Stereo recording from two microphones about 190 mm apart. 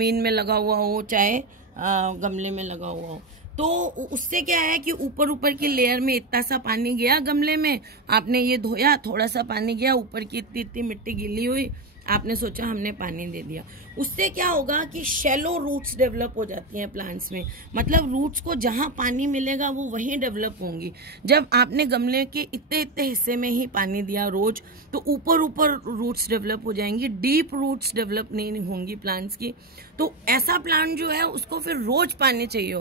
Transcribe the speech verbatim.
जमीन में लगा हुआ हो चाहे गमले में लगा हुआ हो, तो उससे क्या है कि ऊपर ऊपर की लेयर में इतना सा पानी गया, गमले में आपने ये धोया, थोड़ा सा पानी गया, ऊपर की इतनी इतनी मिट्टी गीली हुई, आपने सोचा हमने पानी दे दिया। उससे क्या होगा कि शैलो रूट्स डेवलप हो जाती हैं प्लांट्स में, मतलब रूट्स को जहां पानी मिलेगा वो वहीं डेवलप होंगी। जब आपने गमले के इतने इतने हिस्से में ही पानी दिया रोज, तो ऊपर ऊपर रूट्स डेवलप हो जाएंगी, डीप रूट्स डेवलप नहीं होंगी प्लांट्स की। तो ऐसा प्लांट जो है उसको फिर रोज पानी चाहिए।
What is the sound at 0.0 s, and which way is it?
Speech, 55° right (ahead or behind).